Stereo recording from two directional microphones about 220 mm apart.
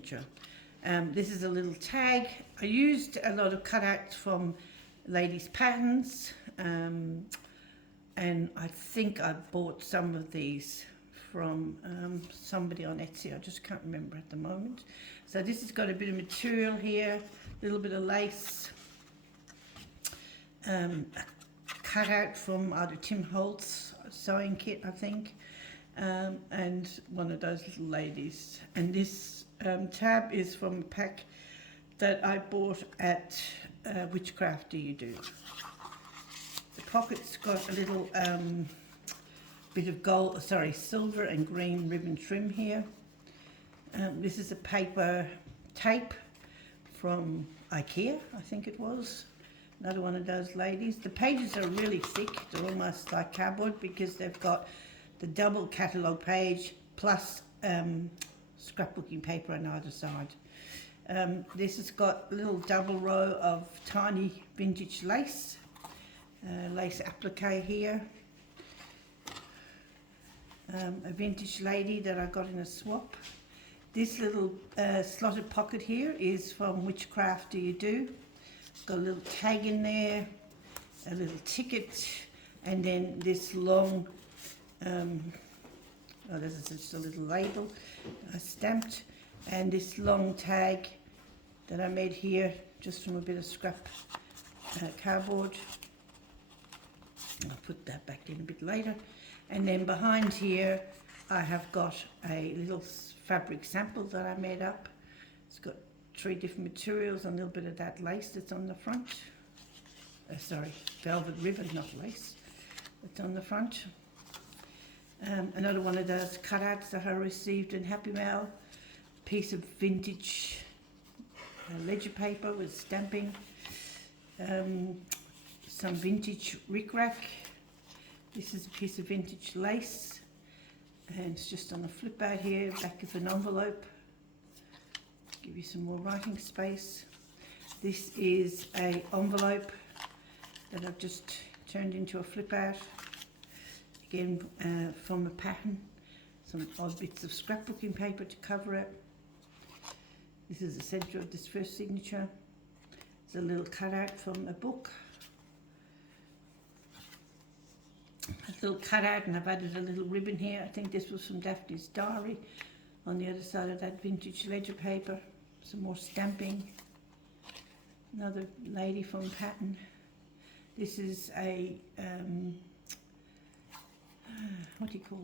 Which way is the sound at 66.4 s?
45° right (ahead or behind).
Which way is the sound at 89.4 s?
45° right (ahead or behind).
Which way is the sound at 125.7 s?
45° right (ahead or behind).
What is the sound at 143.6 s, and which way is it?
Speech, 45° right (ahead or behind).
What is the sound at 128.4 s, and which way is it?
Speech, 45° right (ahead or behind).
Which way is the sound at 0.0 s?
45° right (ahead or behind).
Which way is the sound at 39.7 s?
45° right (ahead or behind).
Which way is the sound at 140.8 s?
45° right (ahead or behind).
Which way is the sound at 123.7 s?
45° right (ahead or behind).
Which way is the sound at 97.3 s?
45° right (ahead or behind).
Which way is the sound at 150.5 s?
45° right (ahead or behind).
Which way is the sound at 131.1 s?
45° right (ahead or behind).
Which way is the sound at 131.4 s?
45° right (ahead or behind).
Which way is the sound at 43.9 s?
45° right (ahead or behind).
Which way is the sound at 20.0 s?
45° right (ahead or behind).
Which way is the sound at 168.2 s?
45° right (ahead or behind).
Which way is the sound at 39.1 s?
45° right (ahead or behind).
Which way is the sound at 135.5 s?
45° right (ahead or behind).